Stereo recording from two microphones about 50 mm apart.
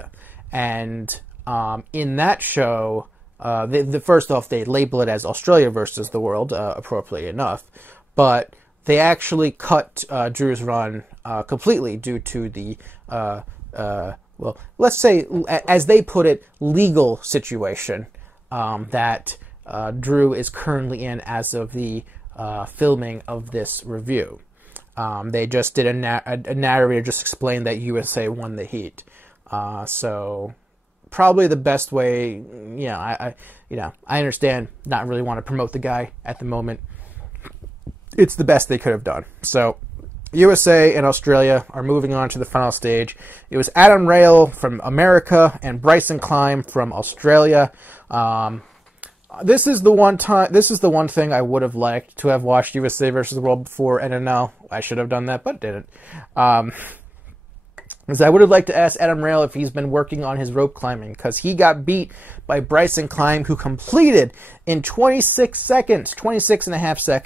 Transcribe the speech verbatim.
And um, in that show, uh, the, the first off, they label it as Australia versus the World, uh, appropriately enough, but they actually cut uh, Drew's run uh, completely due to the, uh, uh, well, let's say, as they put it, legal situation um, that uh, Drew is currently in as of the uh, filming of this review. Um, they just did a, na- a narrator just explained that U S A won the heat. Uh, so probably the best way, you know, I, I, you know, I understand not really want to promote the guy at the moment. It's the best they could have done. So U S A and Australia are moving on to the final stage. It was Adam Rail from America and Bryson Klein from Australia. Um, this is the one time. This is the one thing I would have liked to have watched U S A versus the World before N N L. I should have done that, but didn't. Um, Because I would have liked to ask Adam Rail if he's been working on his rope climbing, because he got beat by Bryson Klein, who completed in twenty-six seconds, twenty-six and a half seconds.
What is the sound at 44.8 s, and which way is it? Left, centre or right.
Speech, right.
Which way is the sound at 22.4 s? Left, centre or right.
Right.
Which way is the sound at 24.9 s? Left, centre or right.
Right.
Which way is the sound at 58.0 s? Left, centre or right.
Right.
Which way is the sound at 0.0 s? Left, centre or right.
Right.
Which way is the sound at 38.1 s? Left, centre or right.
Right.